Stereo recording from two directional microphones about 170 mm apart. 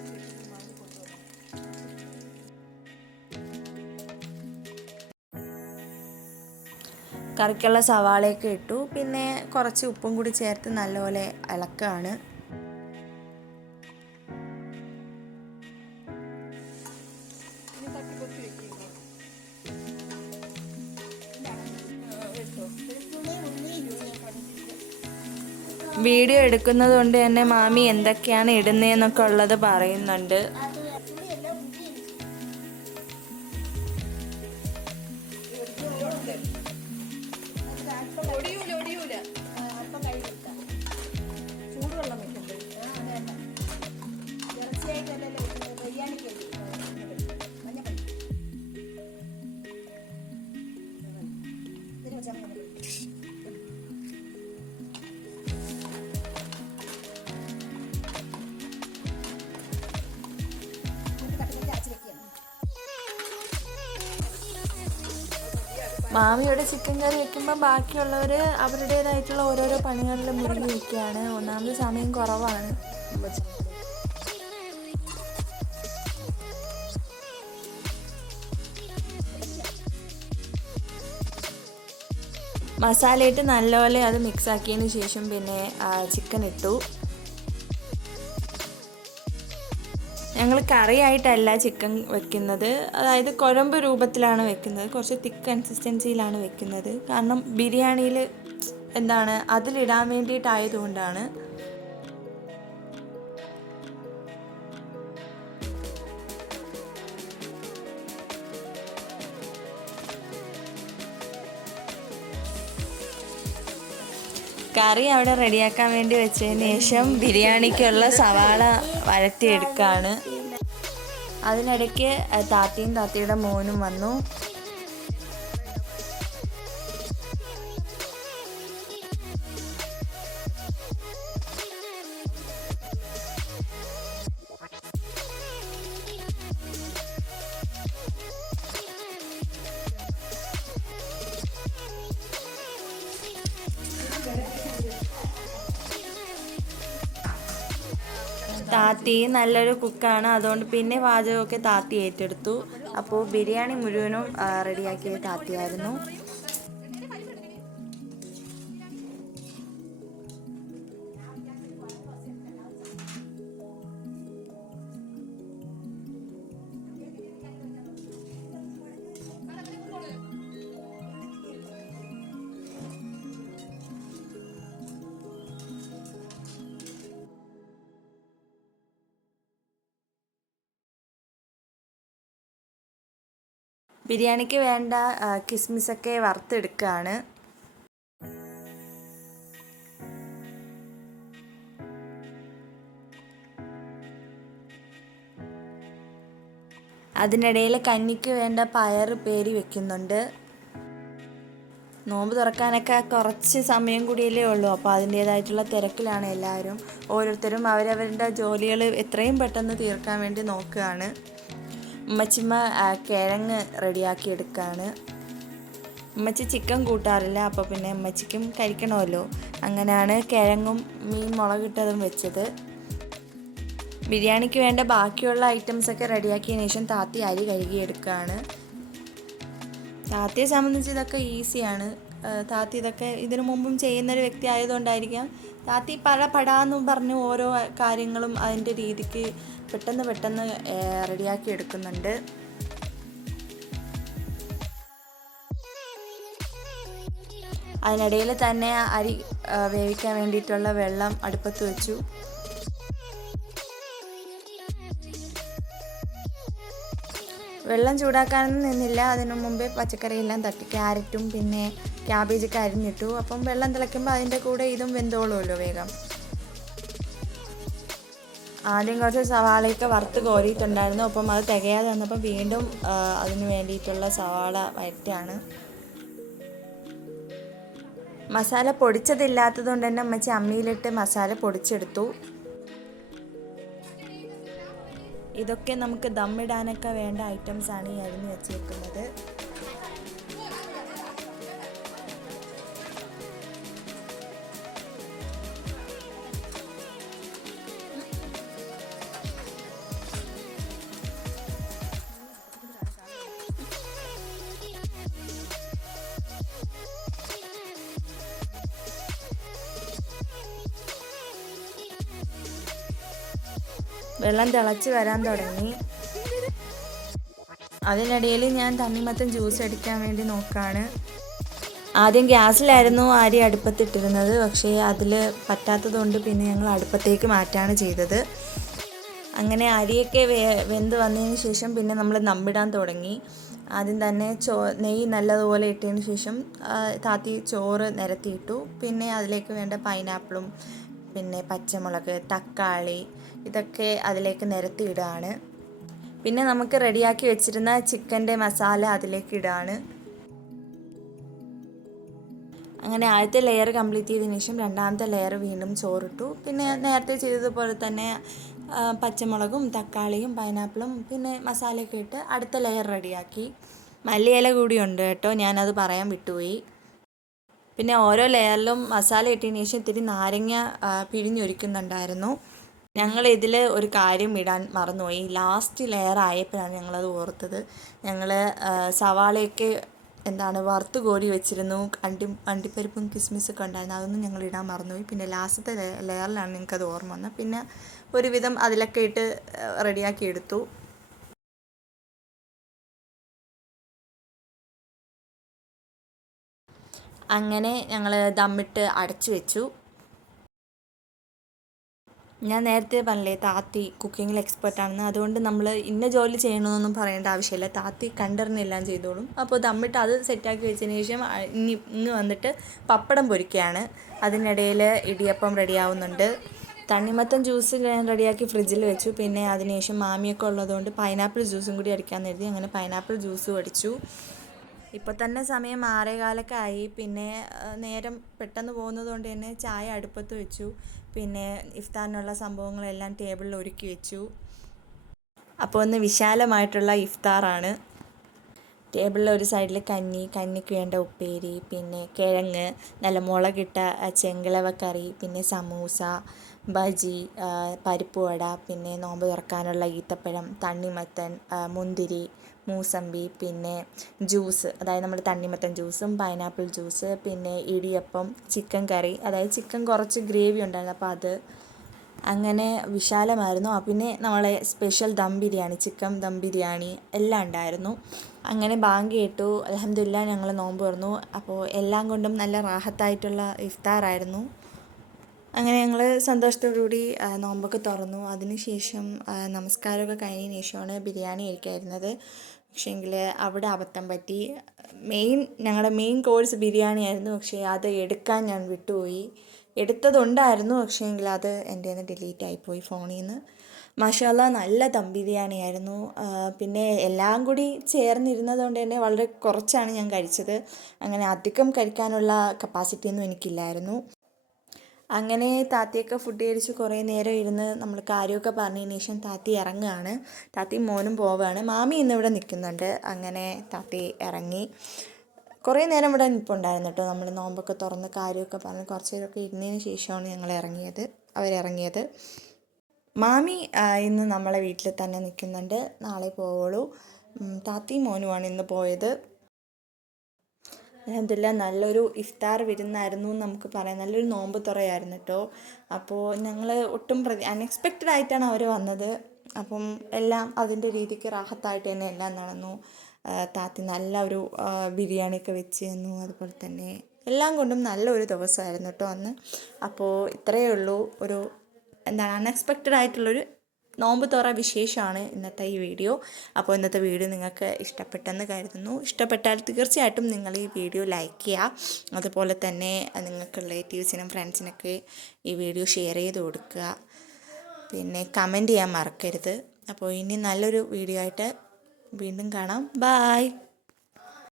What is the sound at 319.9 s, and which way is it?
Music, 15° right (ahead or behind).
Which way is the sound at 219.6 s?
55° right (ahead or behind).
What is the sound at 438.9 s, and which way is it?
A woman's voice, 35° right (ahead or behind).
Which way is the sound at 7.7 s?
45° right (ahead or behind).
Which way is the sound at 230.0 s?
35° right (ahead or behind).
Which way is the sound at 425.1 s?
40° right (ahead or behind).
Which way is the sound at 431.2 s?
35° right (ahead or behind).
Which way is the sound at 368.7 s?
25° right (ahead or behind).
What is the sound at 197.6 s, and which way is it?
A woman's voice, 30° right (ahead or behind).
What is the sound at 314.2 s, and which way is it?
A woman's voice, 35° right (ahead or behind).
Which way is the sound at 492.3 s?
35° right (ahead or behind).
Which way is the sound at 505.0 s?
30° right (ahead or behind).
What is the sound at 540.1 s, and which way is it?
A woman's voice, 15° right (ahead or behind).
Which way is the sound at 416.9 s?
40° right (ahead or behind).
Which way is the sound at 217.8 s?
40° right (ahead or behind).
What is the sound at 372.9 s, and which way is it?
A woman's voice, 40° right (ahead or behind).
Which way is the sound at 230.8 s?
20° right (ahead or behind).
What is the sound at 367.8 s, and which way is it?
Speech, 40° right (ahead or behind).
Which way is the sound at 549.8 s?
10° right (ahead or behind).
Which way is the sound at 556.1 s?
25° right (ahead or behind).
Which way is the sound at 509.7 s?
25° right (ahead or behind).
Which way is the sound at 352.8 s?
40° right (ahead or behind).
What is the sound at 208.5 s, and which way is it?
Speech, 45° right (ahead or behind).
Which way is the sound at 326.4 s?
45° right (ahead or behind).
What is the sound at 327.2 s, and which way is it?
A woman's voice, 30° right (ahead or behind).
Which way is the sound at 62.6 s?
Centre (ahead or behind).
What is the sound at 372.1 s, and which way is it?
Speech, 15° right (ahead or behind).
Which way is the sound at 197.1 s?
50° right (ahead or behind).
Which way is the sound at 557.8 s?
15° right (ahead or behind).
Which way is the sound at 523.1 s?
40° right (ahead or behind).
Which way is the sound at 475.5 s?
40° right (ahead or behind).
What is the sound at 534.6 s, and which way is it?
Speech, 40° right (ahead or behind).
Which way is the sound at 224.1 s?
50° right (ahead or behind).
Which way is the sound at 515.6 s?
15° right (ahead or behind).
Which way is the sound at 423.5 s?
20° right (ahead or behind).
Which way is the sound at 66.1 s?
25° right (ahead or behind).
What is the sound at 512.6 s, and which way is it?
A woman's voice, 15° right (ahead or behind).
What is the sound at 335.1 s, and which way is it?
A woman's voice, 25° right (ahead or behind).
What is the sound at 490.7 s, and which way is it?
A woman's voice, 20° right (ahead or behind).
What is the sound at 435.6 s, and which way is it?
A woman's voice, 40° right (ahead or behind).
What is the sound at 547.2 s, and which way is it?
A woman's voice, 30° right (ahead or behind).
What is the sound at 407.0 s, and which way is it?
A woman's voice, 25° right (ahead or behind).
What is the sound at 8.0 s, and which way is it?
A woman's voice, 25° right (ahead or behind).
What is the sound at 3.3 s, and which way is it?
Music, centre (ahead or behind).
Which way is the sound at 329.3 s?
40° right (ahead or behind).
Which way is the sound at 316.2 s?
Centre (ahead or behind).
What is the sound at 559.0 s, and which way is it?
A woman's voice, 35° right (ahead or behind).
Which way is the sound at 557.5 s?
30° right (ahead or behind).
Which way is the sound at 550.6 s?
20° right (ahead or behind).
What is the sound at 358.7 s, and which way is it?
Music, 35° right (ahead or behind).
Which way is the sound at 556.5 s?
45° right (ahead or behind).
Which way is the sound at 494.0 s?
45° right (ahead or behind).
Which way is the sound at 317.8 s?
25° right (ahead or behind).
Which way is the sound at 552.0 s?
40° right (ahead or behind).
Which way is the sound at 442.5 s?
45° right (ahead or behind).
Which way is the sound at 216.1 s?
35° right (ahead or behind).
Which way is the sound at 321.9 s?
35° right (ahead or behind).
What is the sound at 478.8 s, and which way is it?
A woman's voice, 45° right (ahead or behind).